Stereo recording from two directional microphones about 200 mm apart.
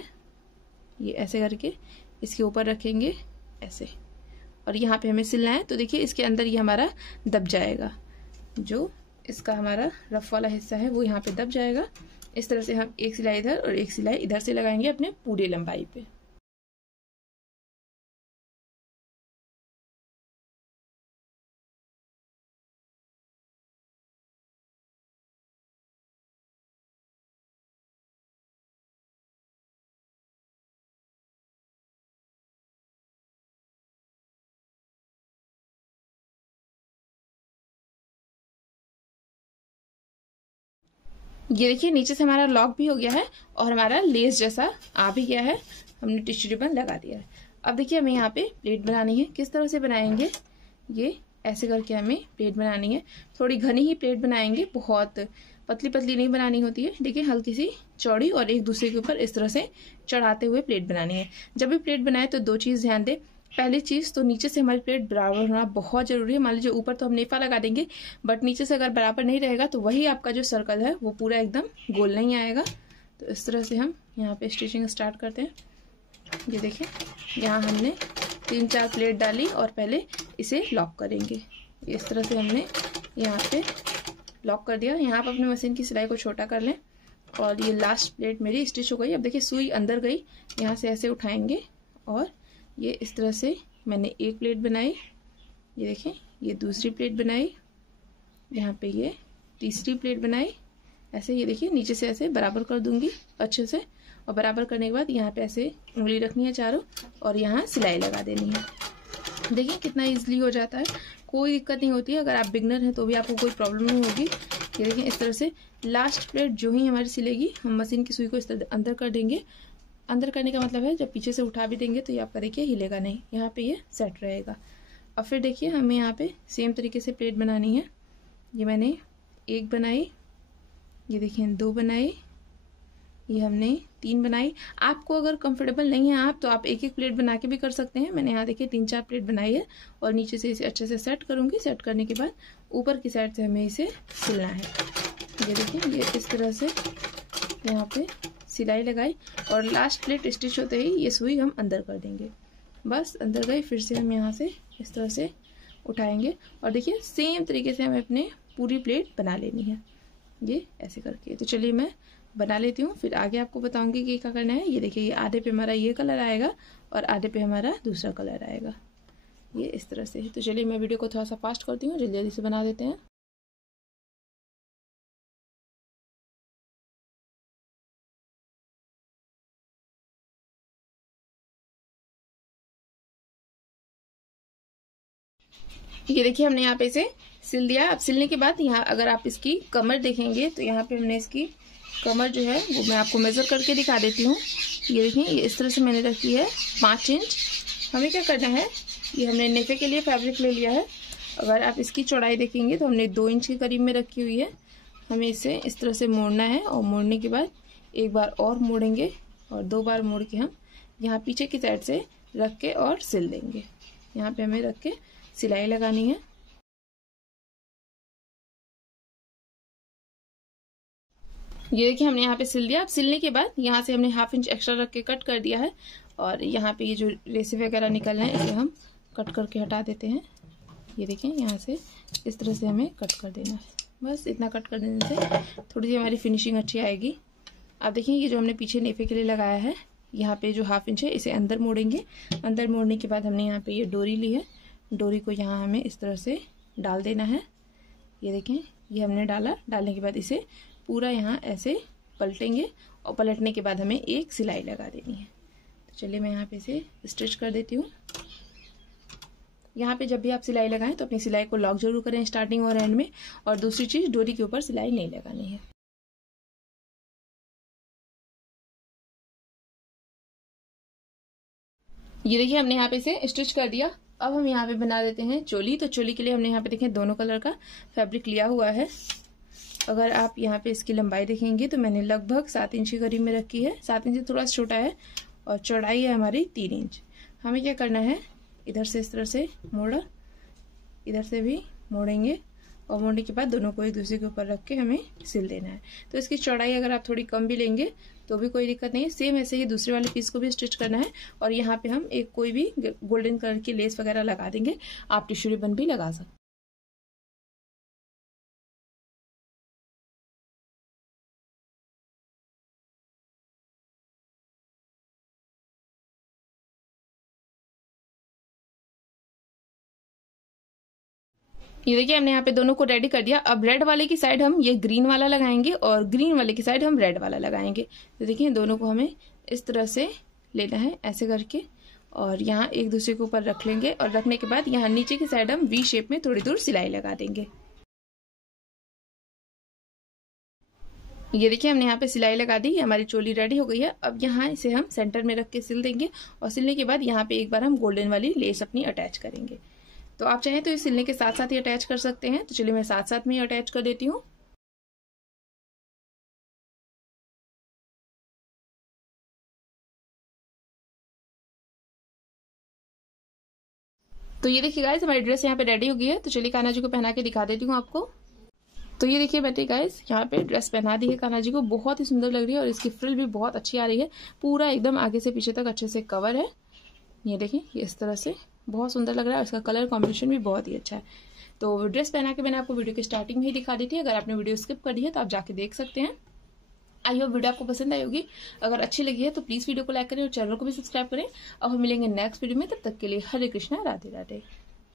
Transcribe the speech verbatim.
ये ऐसे करके इसके ऊपर रखेंगे ऐसे, और यहाँ पे हमें सिलना है। तो देखिए इसके अंदर ये हमारा दब जाएगा, जो इसका हमारा रफ वाला हिस्सा है वो यहाँ पे दब जाएगा। इस तरह से हम एक सिलाई इधर और एक सिलाई इधर से लगाएंगे अपने पूरे लंबाई पे। ये देखिए नीचे से हमारा लॉक भी हो गया है और हमारा लेस जैसा आ भी गया है, हमने टिश्यू रिबन लगा दिया है। अब देखिए हमें यहाँ पे प्लेट बनानी है। किस तरह से बनाएंगे, ये ऐसे करके हमें प्लेट बनानी है। थोड़ी घनी ही प्लेट बनाएंगे, बहुत पतली पतली नहीं बनानी होती है। देखिए हल्की सी चौड़ी और एक दूसरे के ऊपर इस तरह से चढ़ाते हुए प्लेट बनानी है। जब भी प्लेट बनाए तो दो चीज़ ध्यान दें। पहली चीज़ तो नीचे से हमारी प्लेट बराबर होना बहुत ज़रूरी है। मान लीजिए ऊपर तो हम नेफा लगा देंगे, बट नीचे से अगर बराबर नहीं रहेगा तो वही आपका जो सर्कल है वो पूरा एकदम गोल नहीं आएगा। तो इस तरह से हम यहाँ पे स्टिचिंग स्टार्ट करते हैं। ये देखिए यहाँ हमने तीन चार प्लेट डाली और पहले इसे लॉक करेंगे। इस तरह से हमने यहाँ पे लॉक कर दिया। यहाँ पर अपने मशीन की सिलाई को छोटा कर लें और ये लास्ट प्लेट मेरी स्टिच हो गई। अब देखिए सुई अंदर गई, यहाँ से ऐसे उठाएंगे और ये इस तरह से मैंने एक प्लेट बनाई। ये देखें ये दूसरी प्लेट बनाई, यहाँ पे ये तीसरी प्लेट बनाई। ऐसे ये देखिए नीचे से ऐसे बराबर कर दूंगी अच्छे से, और बराबर करने के बाद यहाँ पे ऐसे उंगली रखनी है चारों और यहाँ सिलाई लगा देनी है। देखिए कितना इजीली हो जाता है, कोई दिक्कत नहीं होती है। अगर आप बिगनर हैं तो भी आपको कोई प्रॉब्लम नहीं होगी। ये देखिए इस तरह से लास्ट प्लेट जो ही हमारी सिलेगी हम मशीन की सुई को इस तरह अंदर कर देंगे। अंदर करने का मतलब है जब पीछे से उठा भी देंगे तो ये आपका देखिए हिलेगा नहीं, यहाँ पे ये सेट रहेगा। और फिर देखिए हमें यहाँ पे सेम तरीके से प्लेट बनानी है। ये मैंने एक बनाई, ये देखिए दो बनाई, ये हमने तीन बनाई। आपको अगर कंफर्टेबल नहीं है आप तो आप एक एक प्लेट बना के भी कर सकते हैं। मैंने यहाँ देखिए तीन चार प्लेट बनाई है और नीचे से इसे अच्छे से सेट करूँगी। सेट करने के बाद ऊपर की साइड से हमें इसे सिलना है। ये देखिए ये इस तरह से यहाँ पे सिलाई लगाई और लास्ट प्लेट स्टिच होते ही ये सुई हम अंदर कर देंगे। बस अंदर गई, फिर से हम यहाँ से इस तरह से उठाएंगे और देखिए सेम तरीके से हमें अपने पूरी प्लेट बना लेनी है, ये ऐसे करके। तो चलिए मैं बना लेती हूँ, फिर आगे आपको बताऊंगी कि क्या करना है। ये देखिए ये आधे पे हमारा ये कलर आएगा और आधे पे हमारा दूसरा कलर आएगा, ये इस तरह से। तो चलिए मैं वीडियो को थोड़ा सा फास्ट करती हूँ, जल्दी जल्दी से बना देते हैं। ये देखिए हमने यहाँ पे इसे सिल दिया। अब सिलने के बाद यहाँ अगर आप इसकी कमर देखेंगे तो यहाँ पे हमने इसकी कमर जो है वो मैं आपको मेजर करके दिखा देती हूँ। ये देखिए ये इस तरह से मैंने रखी है पाँच इंच। हमें क्या करना है, ये हमने नेफे के लिए फैब्रिक ले लिया है। अगर आप इसकी चौड़ाई देखेंगे तो हमने दो इंच के करीब में रखी हुई है। हमें इसे इस तरह से मोड़ना है और मोड़ने के बाद एक बार और मोड़ेंगे और दो बार मोड़ के हम यहाँ पीछे की साइड से रख के और सिल देंगे। यहाँ पे हमें रख के सिलाई लगानी है। ये देखिए हमने यहाँ पे सिल दिया। अब सिलने के बाद यहाँ से हमने हाफ इंच एक्स्ट्रा रख के कट कर दिया है और यहाँ पे ये जो रेसे वगैरह निकल रहे हैं इसे हम कट करके हटा देते हैं। ये देखें यहाँ से इस तरह से हमें कट कर देना है। बस इतना कट कर देने से थोड़ी सी हमारी फिनिशिंग अच्छी आएगी। आप देखिए ये जो हमने पीछे नेफे के लिए लगाया है, यहाँ पे जो हाफ इंच है इसे अंदर मोड़ेंगे। अंदर मोड़ने के बाद हमने यहाँ पे ये डोरी ली है, डोरी को यहाँ हमें इस तरह से डाल देना है। ये देखें ये हमने डाला। डालने के बाद इसे पूरा यहाँ ऐसे पलटेंगे और पलटने के बाद हमें एक सिलाई लगा देनी है। तो चलिए मैं यहाँ पे इसे स्टिच कर देती हूँ। यहाँ पे जब भी आप सिलाई लगाएं तो अपनी सिलाई को लॉक जरूर करें स्टार्टिंग और एंड में, और दूसरी चीज डोरी के ऊपर सिलाई नहीं लगानी है। ये देखिए हमने यहाँ पे इसे स्टिच कर दिया। अब हम यहाँ पे बना देते हैं चोली। तो चोली के लिए हमने यहाँ पे देखें दोनों कलर का फैब्रिक लिया हुआ है। अगर आप यहाँ पे इसकी लंबाई देखेंगे तो मैंने लगभग सात इंच के करीब में रखी है। सात इंच थोड़ा सा छोटा है और चौड़ाई है हमारी तीन इंच। हमें क्या करना है, इधर से इस तरह से मोड़ा, इधर से भी मोड़ेंगे और मोड़ने के बाद दोनों को एक दूसरे के ऊपर रख के हमें सिल देना है। तो इसकी चौड़ाई अगर आप थोड़ी कम भी लेंगे तो भी कोई दिक्कत नहीं है। सेम ऐसे ही दूसरे वाले पीस को भी स्टिच करना है और यहाँ पे हम एक कोई भी गोल्डन कलर की लेस वगैरह लगा देंगे। आप टिश्यू रिबन भी लगा सकते। ये देखिए हमने यहाँ पे दोनों को रेडी कर दिया। अब रेड वाले की साइड हम ये ग्रीन वाला लगाएंगे और ग्रीन वाले की साइड हम रेड वाला लगाएंगे। तो देखिए दोनों को हमें इस तरह से लेना है ऐसे करके और यहाँ एक दूसरे के ऊपर रख लेंगे और रखने के बाद यहाँ नीचे की साइड हम वी शेप में थोड़ी दूर सिलाई लगा देंगे। ये देखिए हमने यहाँ पे सिलाई लगा दी, हमारी चोली रेडी हो गई है। अब यहाँ इसे हम सेंटर में रख के सिल देंगे और सिलने के बाद यहाँ पे एक बार हम गोल्डन वाली लेस अपनी अटैच करेंगे। तो आप चाहें तो इस सिलने के साथ साथ ही अटैच कर सकते हैं। तो चलिए मैं साथ साथ में ही अटैच कर देती हूँ। तो ये देखिए गाइस हमारी ड्रेस यहाँ पे रेडी हो गई है। तो चलिए कान्हा जी को पहना के दिखा देती हूँ आपको। तो ये देखिए बेटे गाइस यहाँ पे ड्रेस पहना दी है कान्हा जी को, बहुत ही सुंदर लग रही है और इसकी फ्रिल भी बहुत अच्छी आ रही है। पूरा एकदम आगे से पीछे तक अच्छे से कवर है। ये देखिए ये इस तरह से बहुत सुंदर लग रहा है और इसका कलर कॉम्बिनेशन भी बहुत ही अच्छा है। तो ड्रेस पहना के मैंने आपको वीडियो की स्टार्टिंग में ही दिखा दी थी। अगर आपने वीडियो स्किप कर दी है तो आप जाके देख सकते हैं। आई होप वीडियो आपको पसंद आई होगी। अगर अच्छी लगी है तो प्लीज वीडियो को लाइक करें और चैनल को भी सब्सक्राइब करें और हम मिलेंगे नेक्स्ट वीडियो में। तब तक के लिए हरे कृष्णा, राधे राधे।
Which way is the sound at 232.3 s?
30° left (ahead or behind).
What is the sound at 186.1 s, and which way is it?
Speech, 35° left (ahead or behind).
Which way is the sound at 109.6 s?
50° left (ahead or behind).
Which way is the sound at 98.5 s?
50° left (ahead or behind).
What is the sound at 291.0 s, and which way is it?
Speech, 45° left (ahead or behind).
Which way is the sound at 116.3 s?
50° left (ahead or behind).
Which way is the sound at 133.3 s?
50° left (ahead or behind).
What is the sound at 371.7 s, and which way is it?
A woman's voice, 25° left (ahead or behind).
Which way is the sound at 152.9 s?
45° left (ahead or behind).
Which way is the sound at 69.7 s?
40° left (ahead or behind).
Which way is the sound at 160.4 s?
50° left (ahead or behind).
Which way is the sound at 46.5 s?
45° left (ahead or behind).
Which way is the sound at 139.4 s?
50° left (ahead or behind).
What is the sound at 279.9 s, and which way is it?
A woman's voice, 45° left (ahead or behind).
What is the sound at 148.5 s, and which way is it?
A woman's voice, 50° left (ahead or behind).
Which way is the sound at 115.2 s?
50° left (ahead or behind).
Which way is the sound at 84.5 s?
50° left (ahead or behind).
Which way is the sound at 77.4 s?
45° left (ahead or behind).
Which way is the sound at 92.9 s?
50° left (ahead or behind).